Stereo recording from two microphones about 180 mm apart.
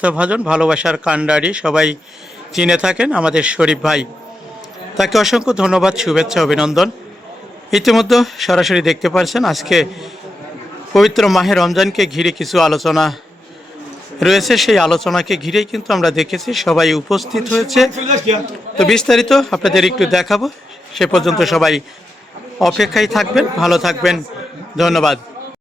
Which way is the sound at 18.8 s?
Centre (ahead or behind).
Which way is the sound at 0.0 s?
5° right (ahead or behind).